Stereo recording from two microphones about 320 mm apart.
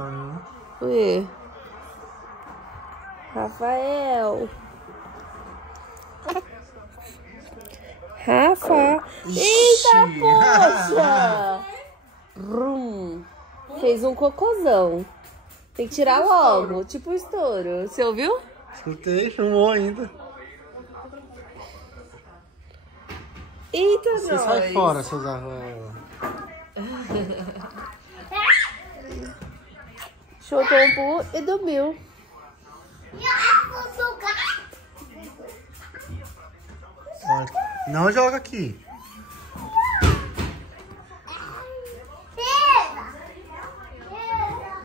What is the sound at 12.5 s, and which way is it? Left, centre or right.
A child's voice, centre.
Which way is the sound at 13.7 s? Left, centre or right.
Centre.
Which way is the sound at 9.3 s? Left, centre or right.
Centre.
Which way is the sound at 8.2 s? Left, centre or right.
Right.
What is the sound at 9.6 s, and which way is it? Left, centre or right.
A child's voice, centre.